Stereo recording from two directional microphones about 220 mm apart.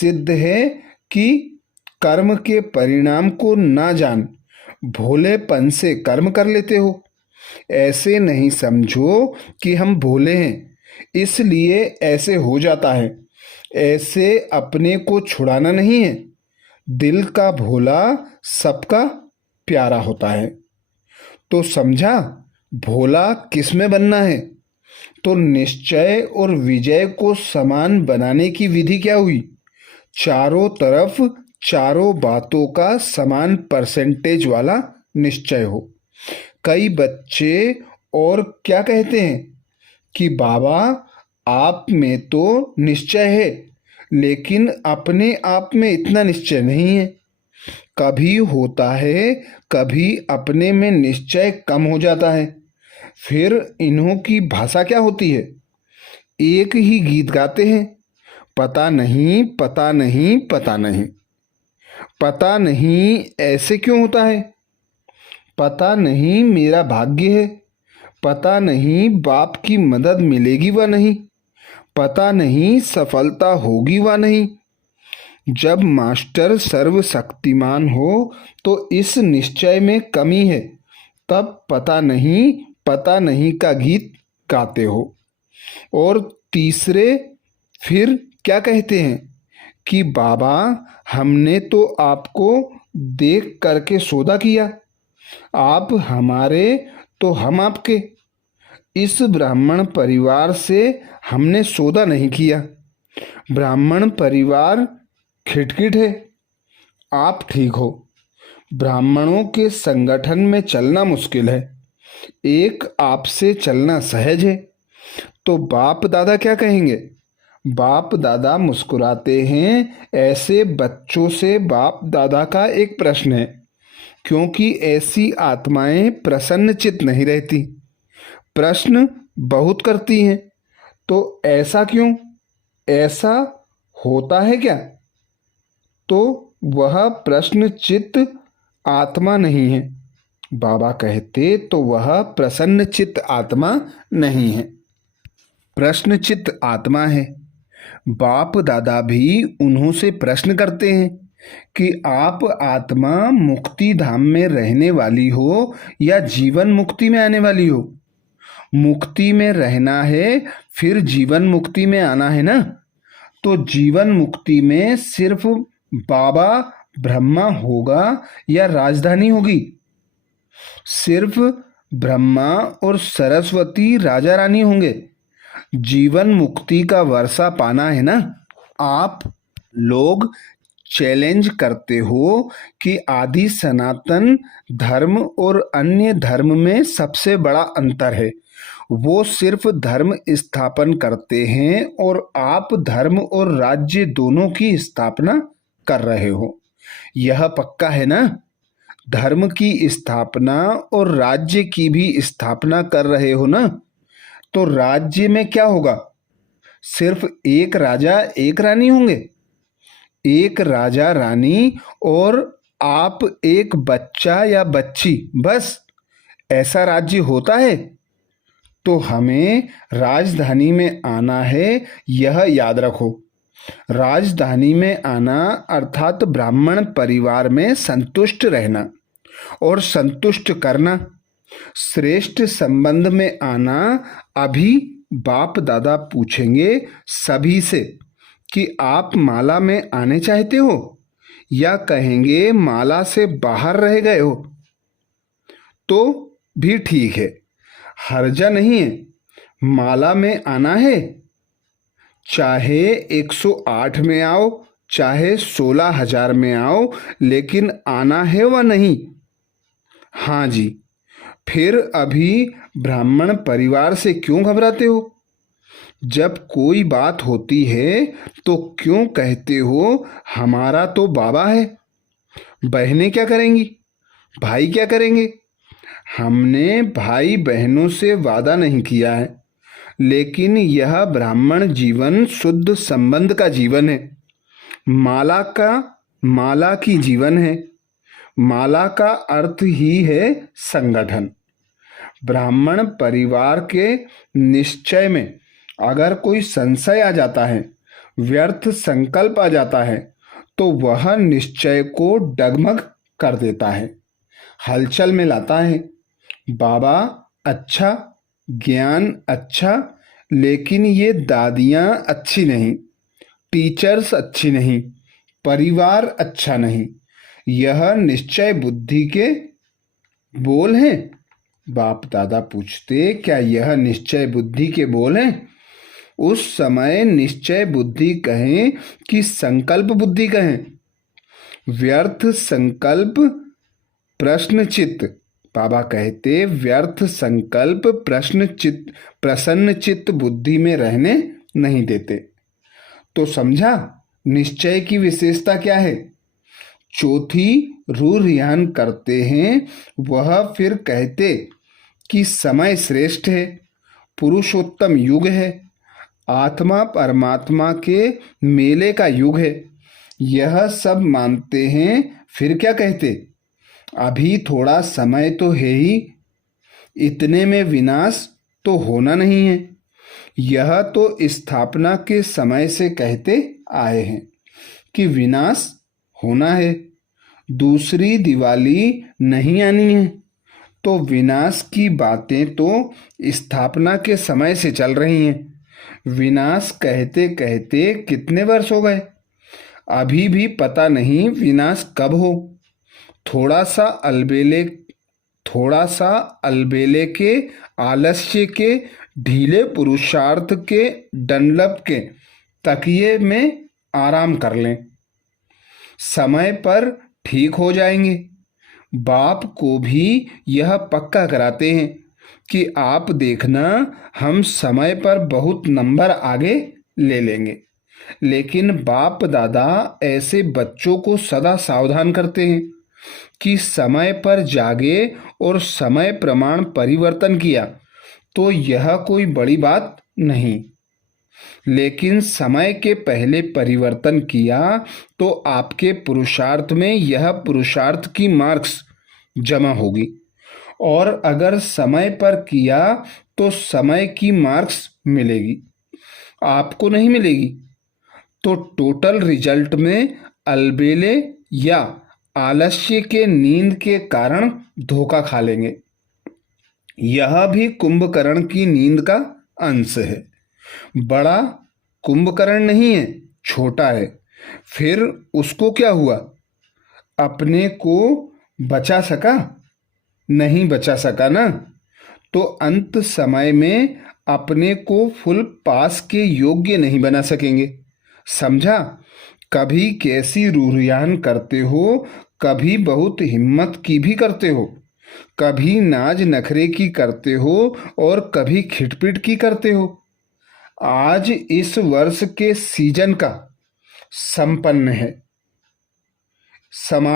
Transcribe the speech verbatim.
सिद्ध है कि कर्म के परिणाम को ना जान भोलेपन से कर्म कर लेते हो। ऐसे नहीं समझो कि हम भोले हैं इसलिए ऐसे हो जाता है। ऐसे अपने को छुड़ाना नहीं है। दिल का भोला सबका प्यारा होता है। तो समझा भोला किस में बनना है? तो निश्चय और विजय को समान बनाने की विधि क्या हुई? चारों तरफ चारों बातों का समान परसेंटेज वाला निश्चय हो। कई बच्चे और क्या कहते हैं कि बाबा आप में तो निश्चय है लेकिन अपने आप में इतना निश्चय नहीं है। कभी होता है, कभी अपने में निश्चय कम हो जाता है। फिर इन्हों की भाषा क्या होती है? एक ही गीत गाते हैं, पता नहीं पता नहीं पता नहीं। पता नहीं ऐसे क्यों होता है? पता नहीं मेरा भाग्य है, पता नहीं बाप की मदद मिलेगी व नहीं, पता नहीं सफलता होगी व नहीं। जब मास्टर सर्वशक्तिमान हो तो इस निश्चय में कमी है, तब पता नहीं पता नहीं का गीत गाते हो। और तीसरे फिर क्या कहते हैं कि बाबा हमने तो आपको देख करके सौदा किया, आप हमारे तो हम आपके। इस ब्राह्मण परिवार से हमने सौदा नहीं किया। ब्राह्मण परिवार खिटखिट है, आप ठीक हो। ब्राह्मणों के संगठन में चलना मुश्किल है, एक आपसे चलना सहज है। तो बाप दादा क्या कहेंगे? बाप दादा मुस्कुराते हैं। ऐसे बच्चों से बाप दादा का एक प्रश्न है, क्योंकि ऐसी आत्माएं प्रसन्नचित्त नहीं रहती, प्रश्न बहुत करती हैं। तो ऐसा क्यों? ऐसा होता है क्या? तो वह प्रश्नचित्त आत्मा नहीं है। बाबा कहते तो वह प्रसन्नचित्त आत्मा नहीं है, प्रश्नचित्त आत्मा है। बाप दादा भी उन्हों से प्रश्न करते हैं कि आप आत्मा मुक्ति धाम में रहने वाली हो या जीवन मुक्ति में आने वाली हो? मुक्ति में रहना है, फिर जीवन मुक्ति में आना है ना। तो जीवन मुक्ति में सिर्फ बाबा ब्रह्मा होगा या राजधानी होगी? सिर्फ ब्रह्मा और सरस्वती राजा रानी होंगे। जीवन मुक्ति का वर्षा पाना है ना। आप लोग चैलेंज करते हो कि आदि सनातन धर्म और अन्य धर्म में सबसे बड़ा अंतर है। वो सिर्फ धर्म स्थापन करते हैं और आप धर्म और राज्य दोनों की स्थापना कर रहे हो। यह पक्का है ना? धर्म की स्थापना और राज्य की भी स्थापना कर रहे हो ना। तो राज्य में क्या होगा? सिर्फ एक राजा एक रानी होंगे, एक राजा रानी और आप एक बच्चा या बच्ची, बस ऐसा राज्य होता है। तो हमें राजधानी में आना है, यह याद रखो। राजधानी में आना अर्थात ब्राह्मण परिवार में संतुष्ट रहना और संतुष्ट करना। श्रेष्ठ संबंध में आना। अभी बाप दादा पूछेंगे सभी से कि आप माला में आने चाहते हो या कहेंगे माला से बाहर रह गए हो, तो भी ठीक है, हर्जा नहीं है। माला में आना है चाहे एक सौ आठ में आओ, चाहे सोलह हजार में आओ, लेकिन आना है व नहीं? हाँ जी। फिर अभी ब्राह्मण परिवार से क्यों घबराते हो? जब कोई बात होती है तो क्यों कहते हो हमारा तो बाबा है? बहनें क्या करेंगी? भाई क्या करेंगे? हमने भाई बहनों से वादा नहीं किया है, लेकिन यह ब्राह्मण जीवन शुद्ध संबंध का जीवन है। माला का माला की जीवन है। माला का अर्थ ही है संगठन। ब्राह्मण परिवार के निश्चय में अगर कोई संशय आ जाता है, व्यर्थ संकल्प आ जाता है, तो वह निश्चय को डगमग कर देता है, हलचल में लाता है। बाबा अच्छा, ज्ञान अच्छा, लेकिन ये दादियाँ अच्छी नहीं, टीचर्स अच्छी नहीं, परिवार अच्छा नहीं, यह निश्चय बुद्धि के बोल हैं? बाप दादा पूछते, क्या यह निश्चय बुद्धि के बोल हैं? उस समय निश्चय बुद्धि कहें कि संकल्प बुद्धि कहें? व्यर्थ संकल्प प्रश्न चित्त, बाबा कहते व्यर्थ संकल्प प्रश्न चित्त प्रसन्न चित्त बुद्धि में रहने नहीं देते। तो समझा निश्चय की विशेषता क्या है? चौथी रूरियान करते हैं, वह फिर कहते कि समय श्रेष्ठ है, पुरुषोत्तम युग है, आत्मा परमात्मा के मेले का युग है। यह सब मानते हैं, फिर क्या कहते? अभी थोड़ा समय तो है ही, इतने में विनाश तो होना नहीं है। यह तो स्थापना के समय से कहते आए हैं कि विनाश होना है, दूसरी दिवाली नहीं आनी है। तो विनाश की बातें तो स्थापना के समय से चल रही हैं। विनाश कहते कहते कितने वर्ष हो गए? अभी भी पता नहीं विनाश कब हो। थोड़ा सा अलबेले थोड़ा सा अलबेले के, आलस्य के, ढीले पुरुषार्थ के, डंडलप के तकिए में आराम कर लें, समय पर ठीक हो जाएंगे। बाप को भी यह पक्का कराते हैं कि आप देखना हम समय पर बहुत नंबर आगे ले लेंगे। लेकिन बाप दादा ऐसे बच्चों को सदा सावधान करते हैं कि समय पर जागे और समय प्रमाण परिवर्तन किया तो यह कोई बड़ी बात नहीं, लेकिन समय के पहले परिवर्तन किया तो आपके पुरुषार्थ में यह पुरुषार्थ की मार्क्स जमा होगी, और अगर समय पर किया तो समय की मार्क्स मिलेगी, आपको नहीं मिलेगी। तो टोटल रिजल्ट में अलबेले या आलस्य के, नींद के कारण धोखा खा लेंगे। यह भी कुंभकर्ण की नींद का अंश है। बड़ा कुंभकर्ण नहीं है, छोटा है। फिर उसको क्या हुआ? अपने को बचा सका? नहीं बचा सका ना। तो अंत समय में अपने को फुल पास के योग्य नहीं बना सकेंगे। समझा? कभी कैसी रूरियान करते हो, कभी बहुत हिम्मत की भी करते हो, कभी नाज नखरे की करते हो और कभी खिटपिट की करते हो। आज इस वर्ष के सीजन का संपन्न है। समा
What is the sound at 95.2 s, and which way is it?
Speech, 40° left (ahead or behind).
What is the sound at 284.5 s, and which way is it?
Speech, 40° left (ahead or behind).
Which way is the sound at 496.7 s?
40° left (ahead or behind).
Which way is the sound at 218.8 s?
40° left (ahead or behind).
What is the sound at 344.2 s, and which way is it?
Speech, 45° left (ahead or behind).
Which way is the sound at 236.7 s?
45° left (ahead or behind).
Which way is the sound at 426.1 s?
45° left (ahead or behind).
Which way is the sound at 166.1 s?
40° left (ahead or behind).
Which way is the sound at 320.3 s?
45° left (ahead or behind).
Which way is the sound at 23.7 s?
35° left (ahead or behind).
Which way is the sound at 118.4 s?
45° left (ahead or behind).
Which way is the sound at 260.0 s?
45° left (ahead or behind).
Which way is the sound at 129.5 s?
45° left (ahead or behind).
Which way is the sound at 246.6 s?
45° left (ahead or behind).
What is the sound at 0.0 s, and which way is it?
Speech, 40° left (ahead or behind).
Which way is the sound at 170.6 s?
35° left (ahead or behind).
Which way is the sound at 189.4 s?
40° left (ahead or behind).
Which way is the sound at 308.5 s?
45° left (ahead or behind).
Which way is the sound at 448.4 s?
50° left (ahead or behind).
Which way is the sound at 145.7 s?
40° left (ahead or behind).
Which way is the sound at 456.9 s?
50° left (ahead or behind).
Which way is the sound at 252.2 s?
50° left (ahead or behind).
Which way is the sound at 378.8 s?
45° left (ahead or behind).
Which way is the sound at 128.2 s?
45° left (ahead or behind).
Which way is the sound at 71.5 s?
45° left (ahead or behind).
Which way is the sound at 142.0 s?
45° left (ahead or behind).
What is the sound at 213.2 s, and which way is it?
Speech, 35° left (ahead or behind).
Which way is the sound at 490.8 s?
45° left (ahead or behind).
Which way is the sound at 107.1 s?
45° left (ahead or behind).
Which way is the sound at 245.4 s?
50° left (ahead or behind).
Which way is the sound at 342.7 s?
45° left (ahead or behind).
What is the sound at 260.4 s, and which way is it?
Speech, 40° left (ahead or behind).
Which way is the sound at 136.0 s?
45° left (ahead or behind).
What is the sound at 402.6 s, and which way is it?
Speech, 45° left (ahead or behind).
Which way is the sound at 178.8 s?
30° left (ahead or behind).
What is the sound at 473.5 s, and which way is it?
Speech, 45° left (ahead or behind).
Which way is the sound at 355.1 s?
45° left (ahead or behind).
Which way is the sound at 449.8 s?
45° left (ahead or behind).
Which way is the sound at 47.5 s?
35° left (ahead or behind).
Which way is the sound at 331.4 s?
45° left (ahead or behind).